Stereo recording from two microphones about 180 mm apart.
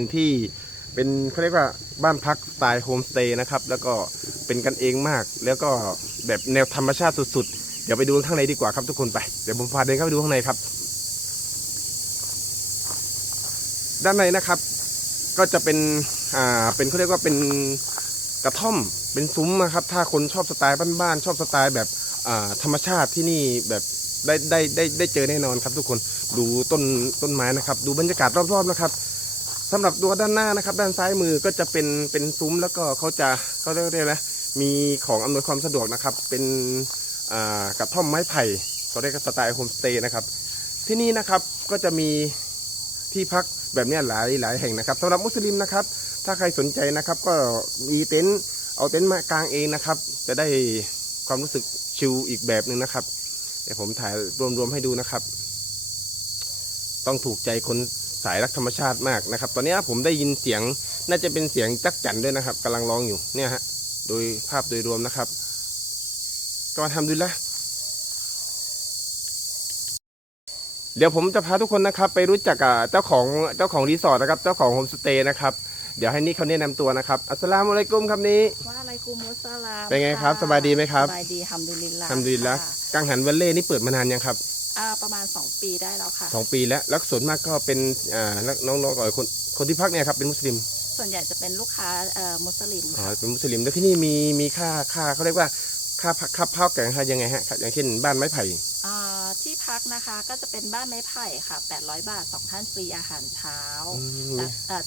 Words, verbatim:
ที่เป็นเขาเรียกว่าบ้านพักสไตล์โฮมสเตย์นะครับแล้วก็เป็นกันเองมากแล้วก็แบบแนวธรรมชาติสุดๆเดี๋ยวไปดูข้างในดีกว่าครับทุกคนไปเดี๋ยวผมพาเดินเข้าไปดูข้างในครับด้านในนะครับก็จะเป็นอ่าเป็นเขาเรียกว่าเป็นกระท่อมเป็นซุ้มนะครับถ้าคนชอบสไตล์บ้านๆชอบสไตล์แบบอ่าธรรมชาติที่นี่แบบได้ได้ได้ได้เจอแน่นอนครับทุกคนดูต้นต้นไม้นะครับดูบรรยากาศรอบๆนะครับสำหรับตัวด้านหน้านะครับด้านซ้ายมือก็จะเป็นเป็นซุ้มแล้วก็เขาจะเขาเรียกอะไรนะมีของอำนวยความสะดวกนะครับเป็นอ่ากระท่อมไม้ไผ่เขาเรียกสไตล์โฮมสเตย์นะครับที่นี่นะครับก็จะมีที่พักแบบนี้หลายหลายแห่งนะครับสำหรับมุสลิมนะครับถ้าใครสนใจนะครับก็มีเต็นท์เอาเต็นท์มากางเองนะครับจะได้ความรู้สึกชิลอีกแบบหนึ่งนะครับเดี๋ยวผมถ่ายรวมๆให้ดูนะครับต้องถูกใจคนสายรักธรรมชาติมากนะครับตอนนี้ผมได้ยินเสียงน่าจะเป็นเสียงจักจั่นด้วยนะครับกำลังร้องอยู่เนี่ยฮะโดยภาพโดยรวมนะครับก็มาทำดูละเดี๋ยวผมจะพาทุกคนนะครับไปรู้จักกับเจ้าของเจ้าของรีสอร์ทนะครับเจ้าของโฮมสเตย์นะครับเดี๋ยวให้นี่เขาแนะนำตัวนะครับอัสสลามุอะลัยกุมครับนี้ว่าอะไรกุมุสสลามเป็นไงครับสบายดีไหมครับสบายดีฮัมดุลิลลาห์ฮัมดุลิลลาห์กังหันวัลเล่นี่เปิดมานานยังครับอ่าประมาณสองปีได้แล้วค่ะสองปีแล้วแล้วส่วนมากก็เป็นอ่าน้องๆก่อนคนคนที่พักเนี่ยครับเป็นมุสลิมส่วนใหญ่จะเป็นลูกค้าเอ่อมุสลิมอ๋อเป็นมุสลิมแล้วที่นี่มีมีค่าค่าเขาเรียกว่าค่าค่าพักกันค่ายังไงฮะอย่างเช่นบ้านไม้ไผ่อ่าที่พักนะคะก็จะเป็นบ้านไม้ไผ่ค่ะแปดร้อยบาทสองท่านฟรีอาหารเช้า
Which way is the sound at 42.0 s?
10° right (ahead or behind).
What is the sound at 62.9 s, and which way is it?
Speech, centre (ahead or behind).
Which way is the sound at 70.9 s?
Centre (ahead or behind).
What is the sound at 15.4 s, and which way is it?
Cricket, centre (ahead or behind).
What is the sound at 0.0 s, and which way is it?
Speech, 5° right (ahead or behind).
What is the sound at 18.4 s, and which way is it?
Speech, centre (ahead or behind).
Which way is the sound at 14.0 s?
5° right (ahead or behind).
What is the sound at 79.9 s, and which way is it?
Speech, centre (ahead or behind).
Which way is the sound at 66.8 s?
Centre (ahead or behind).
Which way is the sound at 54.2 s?
5° right (ahead or behind).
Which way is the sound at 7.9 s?
10° right (ahead or behind).